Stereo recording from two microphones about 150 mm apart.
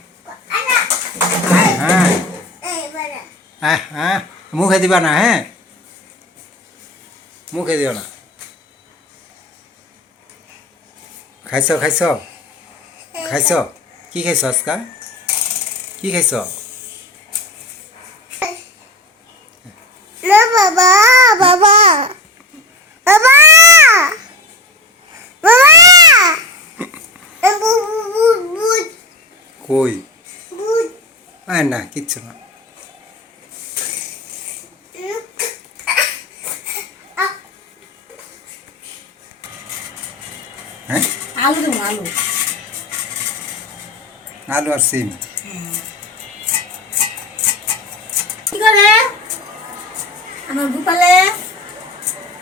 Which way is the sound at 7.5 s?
10° right (ahead or behind).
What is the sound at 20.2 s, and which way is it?
Babbling, 15° right (ahead or behind).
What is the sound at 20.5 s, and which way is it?
Babbling, 25° right (ahead or behind).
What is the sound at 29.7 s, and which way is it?
Speech, 10° right (ahead or behind).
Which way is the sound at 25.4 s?
15° right (ahead or behind).